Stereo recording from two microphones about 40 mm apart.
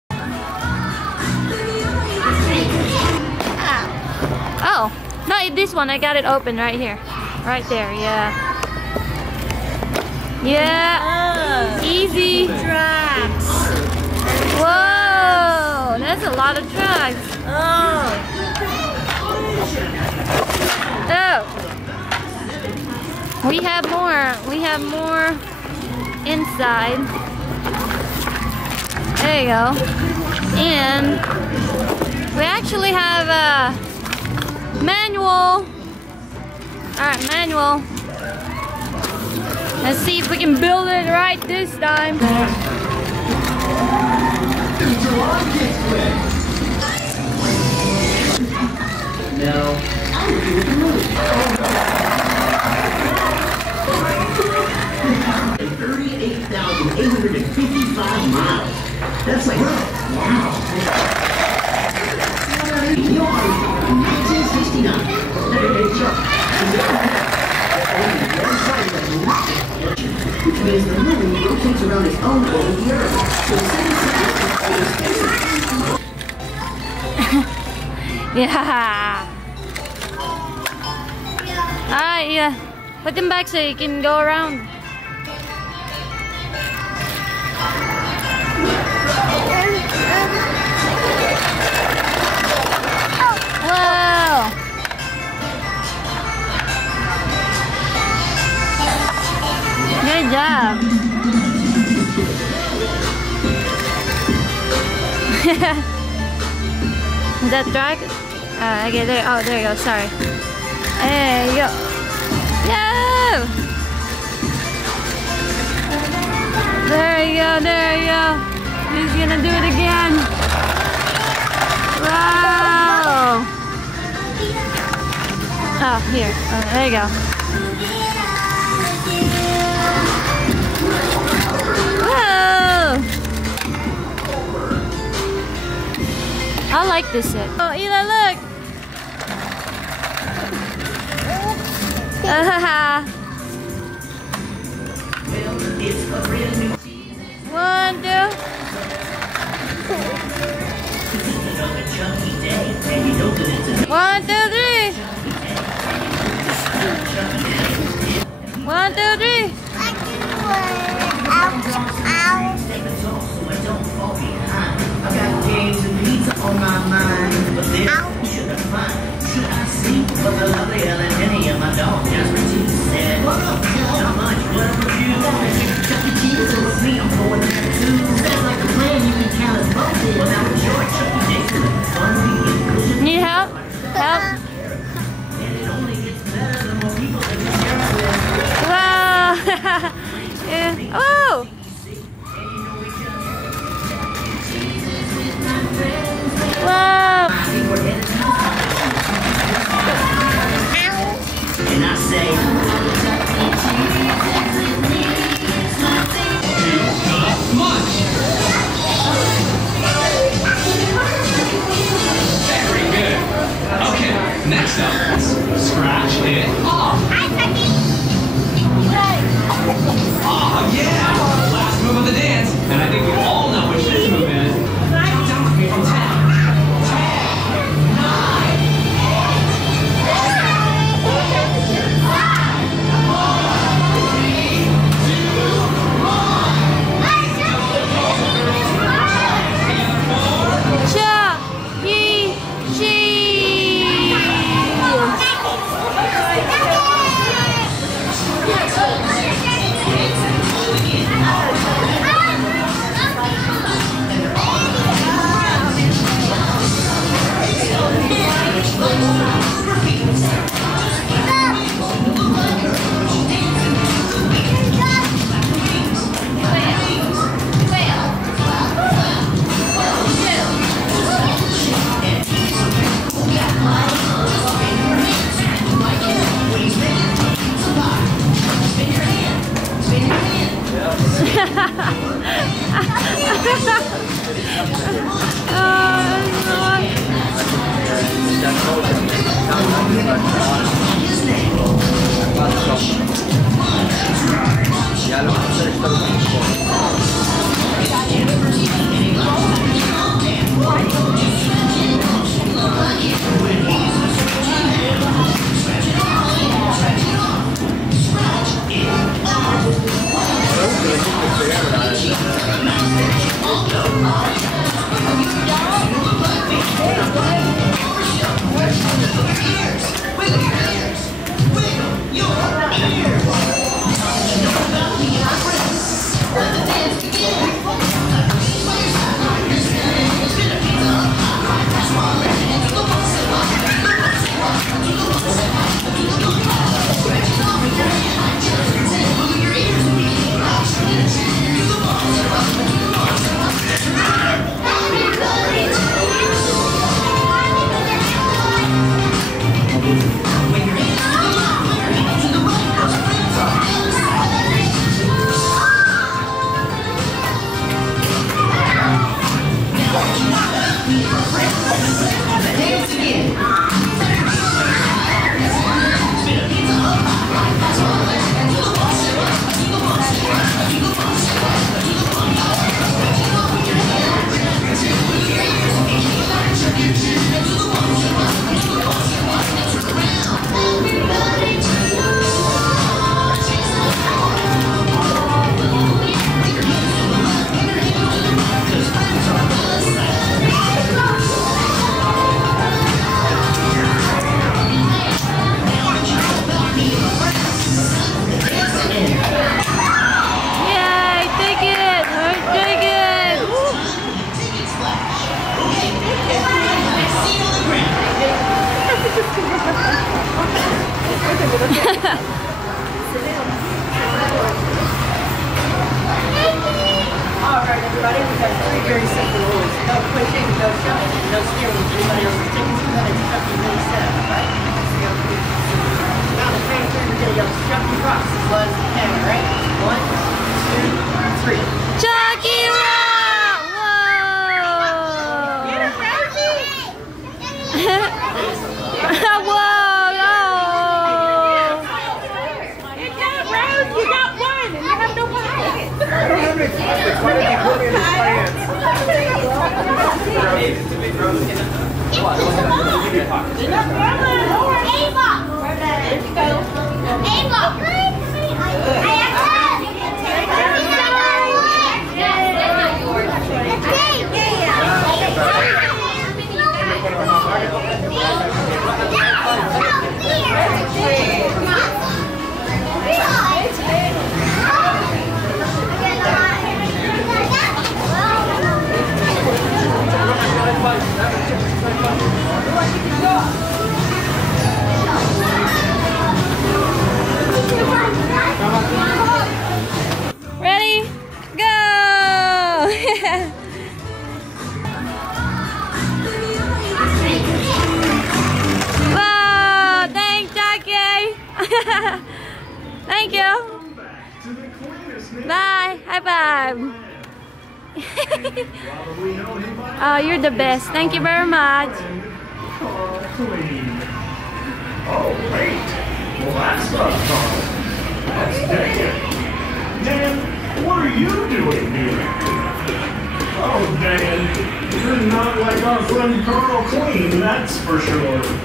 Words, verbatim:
Oh, no, this one I got it open right here, right there. Yeah, yeah, oh, easy. Tracks. Whoa, that's a lot of tracks. Oh. Oh. We have more. We have more inside. There you go. And we actually have a manual. Alright, manual. Let's see if we can build it right this time. No. thirty-eight thousand eight hundred fifty-five miles. That's like, wow. nineteen sixty-nine. Which means the moon rotates around its own over the Earth. So yeah. Alright, yeah. Put them back so you can go around. Whoa! Good job. Is that drag? Uh, okay, there. Oh, there you go. Sorry. There you go. Yeah! There you go. There you go. He's gonna do it again. Wow! Oh, here. Oh, there you go. Whoa! I like this set. Oh, Eli, look! Uh-ha-ha. One, two. One, two, three. One, two, three. Ouch, ouch. I got games and pizza on my mind, but then should I find? Should I see? But the lovely Ellen Henny and my dog Jasper T said, what up, not much, what would you? Chuck E. Cheese with me, I'm going there too. Sounds like a plan you can count as both in. Well, now it's short, Chuck E. Jason, fun weekend. Need help? Help? And it only gets better the more people that you share with. Wow! Yeah. Oh! Wow! And I say, not much. Very good. Okay, next up, scratch it off. Oh yeah! Last move of the dance, and I think we all know which this move is. Count down with me from ten. Ya lo vamos a hacer esto un poco. Alright everybody, we've got three very simple rules. No pushing, no shoving, no stealing anybody else's tickets. We're going to shove you really sad, alright? Now the train crew, we're going to yell shove you across as low as you can, alright? One, two, three. Chucky Rock! Whoa! Get it, Rosie! Whoa! Ready? Go! Wow! Thanks, Jackie! Thank you! Bye! High five! Oh, you're the best. Thank you very much. Oh, great. Well, that's not fun. That's Dan. Dan, what are you doing here? Oh, Dan, you're not like our friend Carl Queen, that's for sure.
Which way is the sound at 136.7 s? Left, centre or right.
Centre.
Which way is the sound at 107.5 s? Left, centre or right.
Centre.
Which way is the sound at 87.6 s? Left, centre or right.
Right.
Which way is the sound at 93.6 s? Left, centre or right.
Centre.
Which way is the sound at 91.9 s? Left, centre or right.
Centre.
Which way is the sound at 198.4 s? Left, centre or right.
Centre.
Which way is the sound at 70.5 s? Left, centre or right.
Centre.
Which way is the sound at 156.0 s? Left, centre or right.
Centre.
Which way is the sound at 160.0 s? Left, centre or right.
Centre.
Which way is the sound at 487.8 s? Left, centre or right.
Centre.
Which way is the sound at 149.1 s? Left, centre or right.
Centre.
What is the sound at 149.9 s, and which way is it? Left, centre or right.
Music, centre.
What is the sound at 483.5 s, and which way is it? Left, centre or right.
Music, right.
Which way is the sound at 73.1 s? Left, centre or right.
Centre.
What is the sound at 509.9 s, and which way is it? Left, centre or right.
A woman's voice, centre.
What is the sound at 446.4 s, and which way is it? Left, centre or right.
Chatter, right.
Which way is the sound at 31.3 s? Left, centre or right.
Centre.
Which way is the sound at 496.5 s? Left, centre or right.
Centre.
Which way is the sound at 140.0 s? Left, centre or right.
Right.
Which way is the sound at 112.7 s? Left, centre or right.
Centre.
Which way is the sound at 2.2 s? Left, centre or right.
Centre.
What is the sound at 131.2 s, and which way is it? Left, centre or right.
Music, centre.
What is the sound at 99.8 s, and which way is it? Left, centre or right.
Music, centre.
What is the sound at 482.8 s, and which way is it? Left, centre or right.
Music, centre.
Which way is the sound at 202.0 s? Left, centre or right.
Centre.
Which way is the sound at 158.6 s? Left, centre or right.
Centre.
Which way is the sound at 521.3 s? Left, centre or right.
Right.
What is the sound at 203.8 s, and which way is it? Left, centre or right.
Music, right.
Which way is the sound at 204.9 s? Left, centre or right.
Centre.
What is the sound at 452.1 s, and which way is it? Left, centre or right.
Speech, centre.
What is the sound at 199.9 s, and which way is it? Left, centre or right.
Music, centre.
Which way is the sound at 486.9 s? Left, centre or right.
Centre.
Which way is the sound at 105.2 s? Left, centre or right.
Centre.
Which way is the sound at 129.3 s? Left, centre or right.
Centre.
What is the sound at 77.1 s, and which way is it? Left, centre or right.
Music, centre.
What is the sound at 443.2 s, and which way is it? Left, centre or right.
Children playing, centre.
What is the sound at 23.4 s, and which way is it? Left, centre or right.
Speech, centre.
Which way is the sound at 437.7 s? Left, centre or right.
Centre.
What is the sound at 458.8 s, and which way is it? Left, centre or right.
Children playing, centre.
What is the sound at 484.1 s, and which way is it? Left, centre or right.
Music, centre.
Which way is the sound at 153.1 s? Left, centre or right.
Right.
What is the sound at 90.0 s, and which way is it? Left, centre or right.
Music, right.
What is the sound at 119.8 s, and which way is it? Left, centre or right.
Vehicle, centre.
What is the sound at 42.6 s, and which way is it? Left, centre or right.
Music, centre.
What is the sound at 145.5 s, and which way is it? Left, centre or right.
Music, right.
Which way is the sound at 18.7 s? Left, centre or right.
Centre.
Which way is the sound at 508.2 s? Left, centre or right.
Centre.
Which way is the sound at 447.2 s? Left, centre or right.
Centre.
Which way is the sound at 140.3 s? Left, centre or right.
Right.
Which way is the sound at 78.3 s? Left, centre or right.
Centre.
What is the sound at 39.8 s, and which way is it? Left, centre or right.
Speech, centre.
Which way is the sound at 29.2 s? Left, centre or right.
Centre.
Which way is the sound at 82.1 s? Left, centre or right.
Centre.